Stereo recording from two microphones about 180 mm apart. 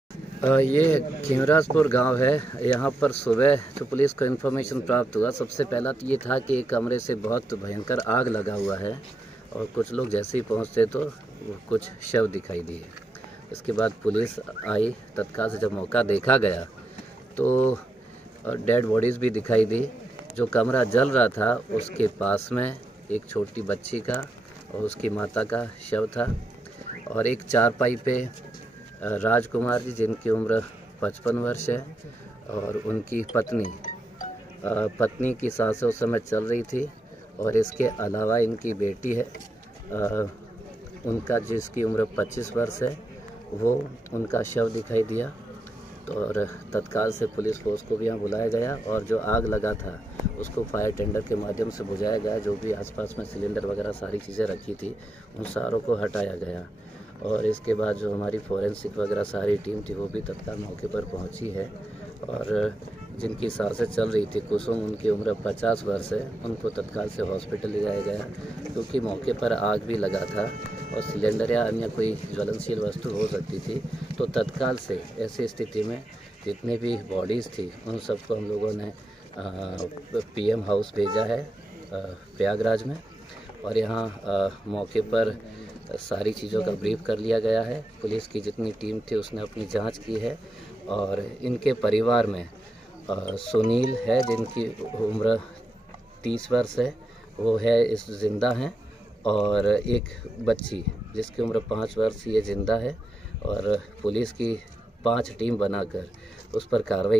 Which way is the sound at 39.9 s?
15° left (ahead or behind).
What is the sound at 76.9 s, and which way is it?
Speech, 30° left (ahead or behind).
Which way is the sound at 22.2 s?
10° left (ahead or behind).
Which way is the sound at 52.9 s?
10° left (ahead or behind).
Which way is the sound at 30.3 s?
10° left (ahead or behind).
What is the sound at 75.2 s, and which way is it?
Speech, centre (ahead or behind).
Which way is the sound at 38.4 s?
45° left (ahead or behind).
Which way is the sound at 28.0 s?
45° left (ahead or behind).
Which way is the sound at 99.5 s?
5° left (ahead or behind).